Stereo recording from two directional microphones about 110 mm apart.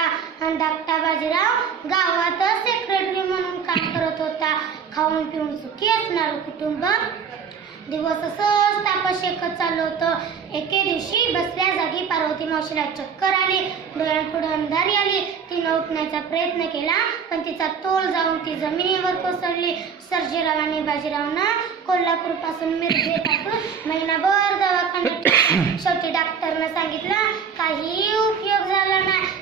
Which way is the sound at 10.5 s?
40° left (ahead or behind).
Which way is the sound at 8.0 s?
40° left (ahead or behind).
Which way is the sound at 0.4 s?
35° left (ahead or behind).